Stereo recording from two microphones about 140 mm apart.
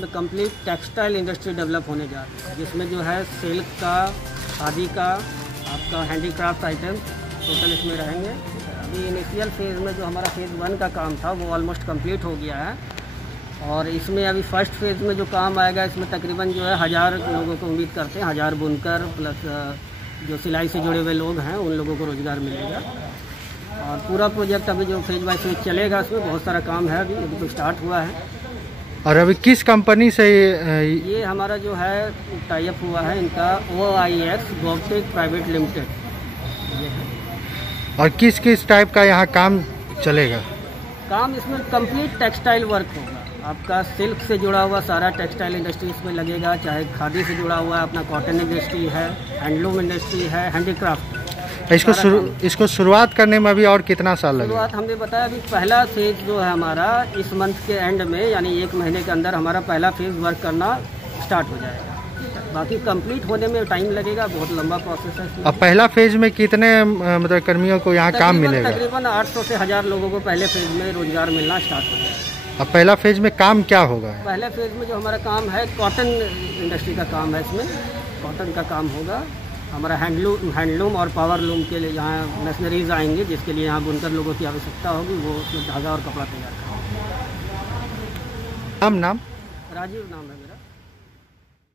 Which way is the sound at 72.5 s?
Centre (ahead or behind).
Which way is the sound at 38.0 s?
Centre (ahead or behind).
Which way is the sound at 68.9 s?
10° left (ahead or behind).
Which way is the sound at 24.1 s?
15° left (ahead or behind).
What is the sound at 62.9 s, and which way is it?
Speech, 15° left (ahead or behind).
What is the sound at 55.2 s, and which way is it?
Speech, 15° left (ahead or behind).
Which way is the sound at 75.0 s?
15° left (ahead or behind).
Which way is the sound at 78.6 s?
15° left (ahead or behind).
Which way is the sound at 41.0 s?
10° left (ahead or behind).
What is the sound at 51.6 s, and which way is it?
A man's voice, centre (ahead or behind).